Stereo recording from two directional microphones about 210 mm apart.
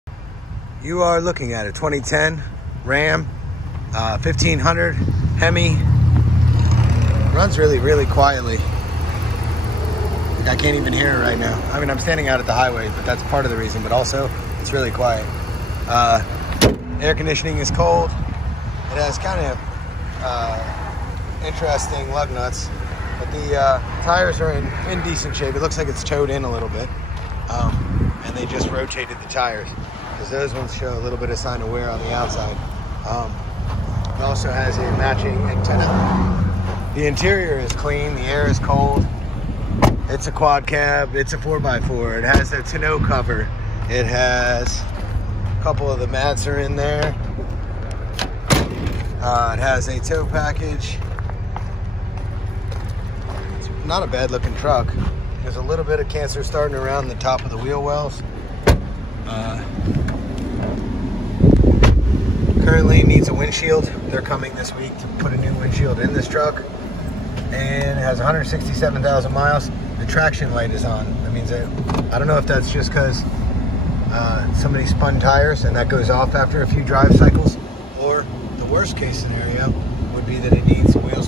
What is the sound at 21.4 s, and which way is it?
Speech, centre (ahead or behind).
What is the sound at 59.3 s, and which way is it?
Speech, 5° left (ahead or behind).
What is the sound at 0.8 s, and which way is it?
Speech, 15° right (ahead or behind).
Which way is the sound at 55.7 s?
5° right (ahead or behind).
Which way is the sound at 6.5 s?
45° right (ahead or behind).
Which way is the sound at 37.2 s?
10° right (ahead or behind).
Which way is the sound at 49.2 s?
10° right (ahead or behind).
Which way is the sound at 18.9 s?
Centre (ahead or behind).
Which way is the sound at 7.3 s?
25° right (ahead or behind).